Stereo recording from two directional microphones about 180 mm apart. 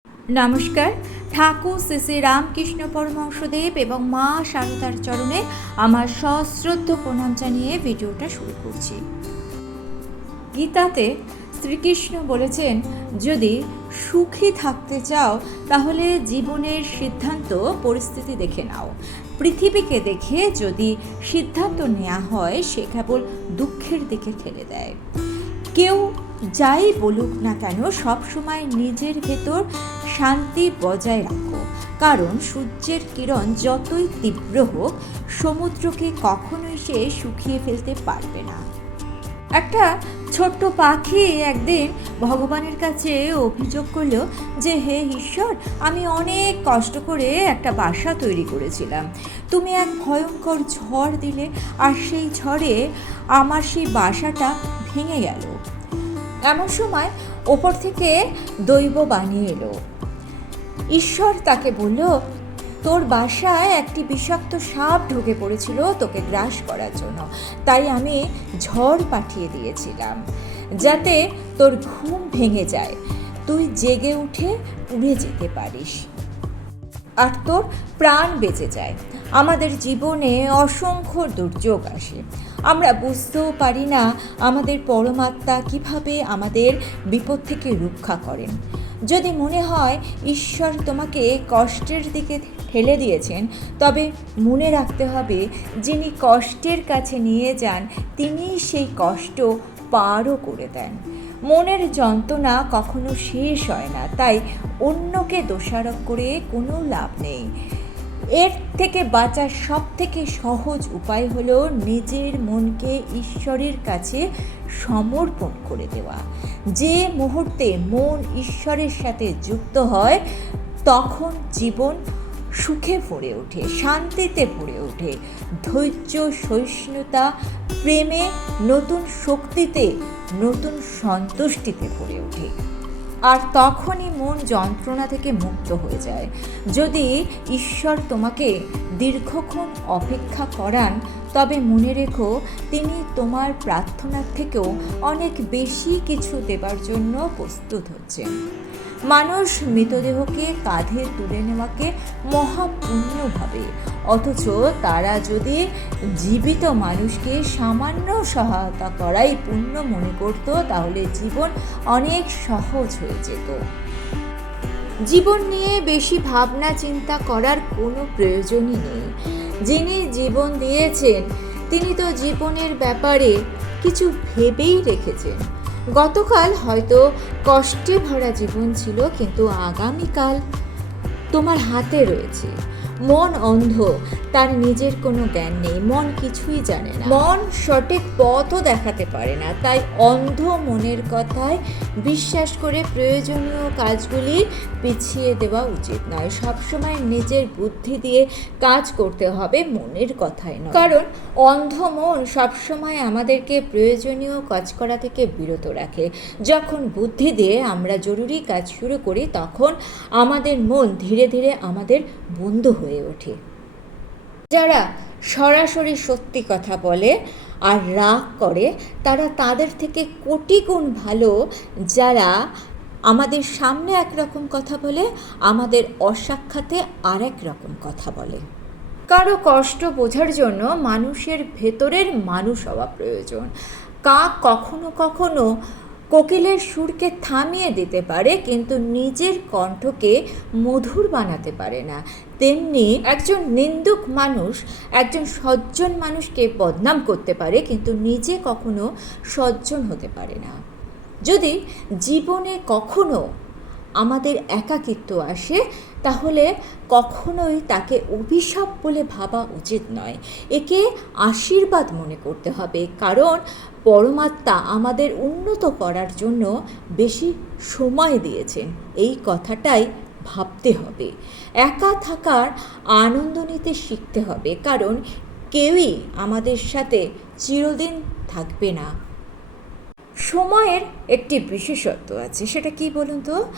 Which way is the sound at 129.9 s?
Centre (ahead or behind).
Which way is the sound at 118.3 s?
15° right (ahead or behind).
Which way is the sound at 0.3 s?
10° right (ahead or behind).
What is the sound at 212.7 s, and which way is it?
Speech, 25° right (ahead or behind).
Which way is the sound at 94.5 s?
20° right (ahead or behind).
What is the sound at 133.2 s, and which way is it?
A woman's voice, 15° right (ahead or behind).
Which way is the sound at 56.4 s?
15° right (ahead or behind).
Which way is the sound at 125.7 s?
15° right (ahead or behind).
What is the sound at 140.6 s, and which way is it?
A woman's voice, 20° right (ahead or behind).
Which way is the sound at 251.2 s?
20° right (ahead or behind).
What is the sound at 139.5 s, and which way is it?
Speech, centre (ahead or behind).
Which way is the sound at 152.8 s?
Centre (ahead or behind).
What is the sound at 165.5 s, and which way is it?
A woman's voice, 20° right (ahead or behind).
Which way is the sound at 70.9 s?
20° right (ahead or behind).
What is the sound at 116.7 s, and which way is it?
A woman's voice, 15° right (ahead or behind).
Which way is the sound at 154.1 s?
15° right (ahead or behind).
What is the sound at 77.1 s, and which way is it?
A woman's voice, 15° right (ahead or behind).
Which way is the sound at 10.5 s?
10° right (ahead or behind).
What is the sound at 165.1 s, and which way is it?
A woman's voice, 20° right (ahead or behind).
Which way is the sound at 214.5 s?
20° right (ahead or behind).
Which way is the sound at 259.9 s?
25° right (ahead or behind).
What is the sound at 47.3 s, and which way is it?
A woman's voice, 10° right (ahead or behind).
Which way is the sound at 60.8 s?
15° right (ahead or behind).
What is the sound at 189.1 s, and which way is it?
A woman's voice, 30° right (ahead or behind).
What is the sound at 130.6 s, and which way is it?
A woman's voice, 15° right (ahead or behind).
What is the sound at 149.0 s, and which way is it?
A woman's voice, 15° right (ahead or behind).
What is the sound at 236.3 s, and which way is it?
A woman's voice, 15° right (ahead or behind).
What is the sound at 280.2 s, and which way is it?
A woman's voice, 15° right (ahead or behind).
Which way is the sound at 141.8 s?
20° right (ahead or behind).